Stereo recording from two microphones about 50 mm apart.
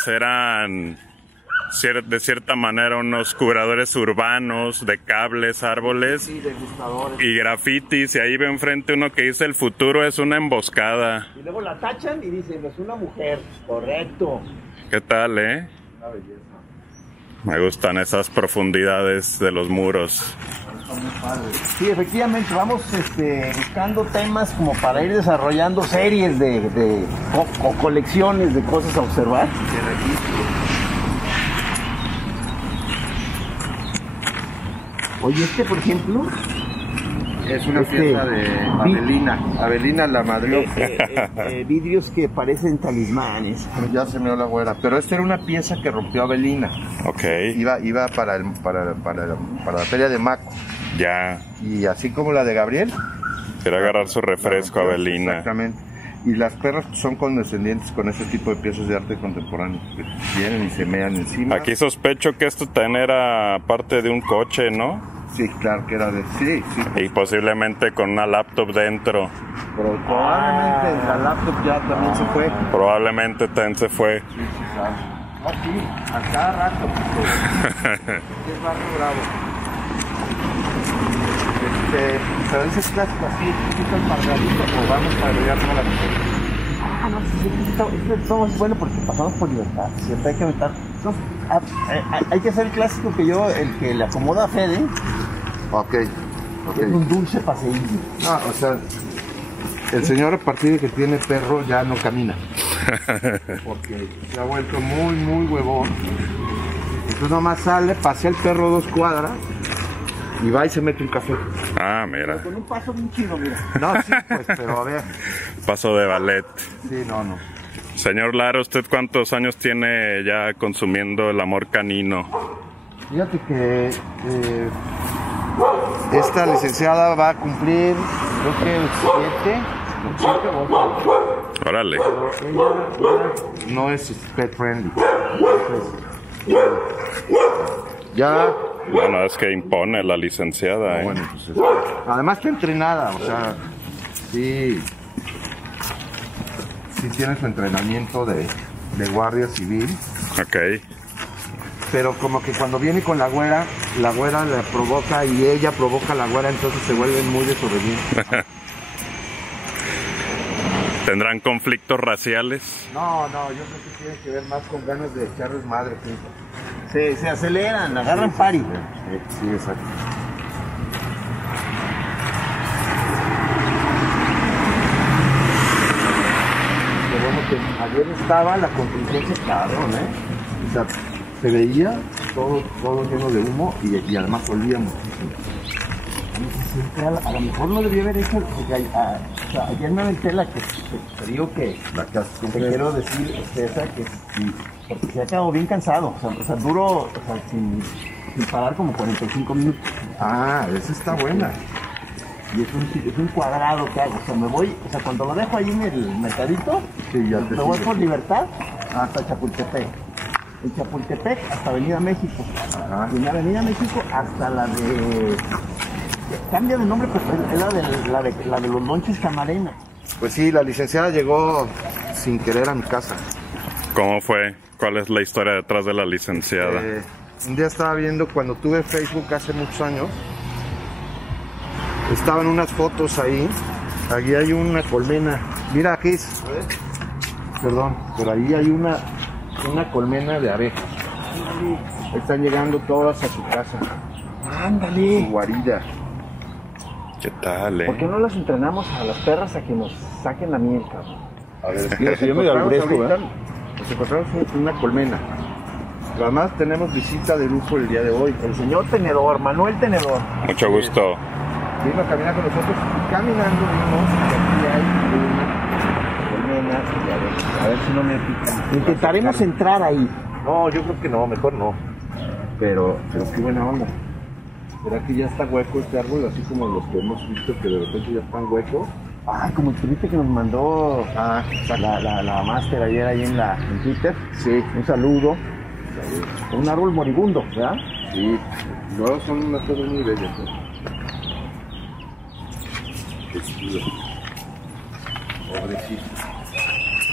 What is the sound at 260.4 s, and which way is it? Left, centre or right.
Speech, right.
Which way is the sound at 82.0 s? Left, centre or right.
Centre.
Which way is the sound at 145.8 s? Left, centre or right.
Left.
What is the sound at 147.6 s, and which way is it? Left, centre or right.
Speech, left.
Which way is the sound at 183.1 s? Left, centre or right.
Left.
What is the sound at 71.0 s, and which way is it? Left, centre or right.
Speech, right.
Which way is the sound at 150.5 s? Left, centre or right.
Right.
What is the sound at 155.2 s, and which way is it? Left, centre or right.
Speech, left.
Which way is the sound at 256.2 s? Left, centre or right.
Right.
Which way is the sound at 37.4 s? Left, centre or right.
Right.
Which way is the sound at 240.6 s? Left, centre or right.
Left.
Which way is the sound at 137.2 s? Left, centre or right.
Centre.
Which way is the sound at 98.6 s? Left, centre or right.
Left.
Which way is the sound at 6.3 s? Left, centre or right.
Centre.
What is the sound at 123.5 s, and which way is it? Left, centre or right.
Speech, left.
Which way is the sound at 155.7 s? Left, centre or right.
Centre.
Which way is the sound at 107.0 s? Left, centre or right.
Left.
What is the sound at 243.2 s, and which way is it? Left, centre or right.
Speech, left.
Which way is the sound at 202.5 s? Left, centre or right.
Left.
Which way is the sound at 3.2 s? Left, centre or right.
Right.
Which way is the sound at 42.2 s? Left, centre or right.
Right.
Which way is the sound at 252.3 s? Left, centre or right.
Right.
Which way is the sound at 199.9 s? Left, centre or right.
Left.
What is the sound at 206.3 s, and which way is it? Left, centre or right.
Speech, left.